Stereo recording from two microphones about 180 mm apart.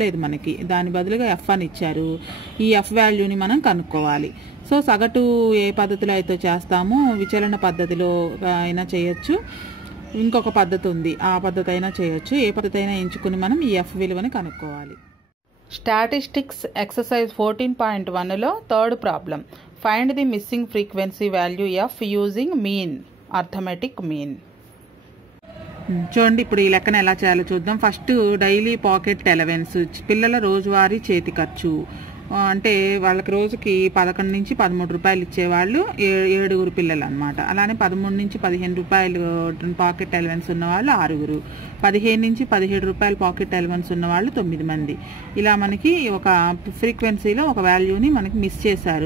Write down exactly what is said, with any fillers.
లేదు మనకి, దాని బదులుగా ఎఫ్ అని ఇచ్చారు. ఈ ఎఫ్ వాల్యూని మనం కనుక్కోవాలి. సో సగటు ఏ పద్ధతిలో అయితే చేస్తామో విచలన పద్ధతిలో అయినా చేయొచ్చు, ఇంకొక పద్ధతి ఉంది ఆ పద్ధతి అయినా చేయొచ్చు. ఏ పద్ధతి అయినా ఎంచుకుని మనం ఈ ఎఫ్ విలువని కనుక్కోవాలి. స్టాటిస్టిక్స్ ఎక్సర్సైజ్ ఫోర్టీన్ పాయింట్ వన్లో third problem, find the missing frequency value F using mean, arithmetic mean. చూడండి ఇప్పుడు ఈ లెక్కన ఎలా చేయాలో చూద్దాం. ఫస్ట్ డైలీ పాకెట్ అలవెన్స్, పిల్లల రోజువారీ చేతి ఖర్చు అంటే వాళ్ళకి రోజుకి పదకొండు నుంచి పదమూడు రూపాయలు ఇచ్చేవాళ్ళు ఏడుగురు పిల్లలు అనమాట. అలానే పదమూడు నుంచి పదిహేను రూపాయలు పాకెట్ అలవెన్స్ ఉన్నవాళ్ళు ఆరుగురు, పదిహేను నుంచి పదిహేడు రూపాయలు పాకెట్ అలవెన్స్ ఉన్నవాళ్ళు తొమ్మిది మంది. ఇలా మనకి ఒక ఫ్రీక్వెన్సీలో ఒక వాల్యూని మనకి మిస్ చేశారు.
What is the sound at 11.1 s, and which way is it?
Speech, 60° right (ahead or behind).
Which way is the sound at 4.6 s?
35° right (ahead or behind).